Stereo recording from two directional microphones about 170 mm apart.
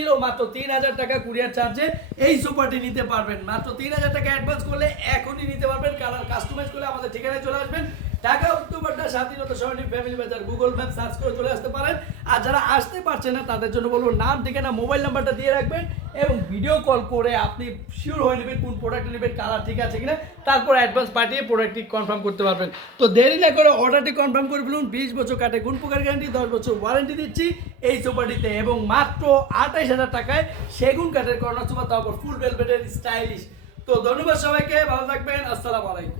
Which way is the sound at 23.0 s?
40° right (ahead or behind).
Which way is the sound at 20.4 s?
10° right (ahead or behind).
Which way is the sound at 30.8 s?
20° right (ahead or behind).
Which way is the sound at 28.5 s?
5° right (ahead or behind).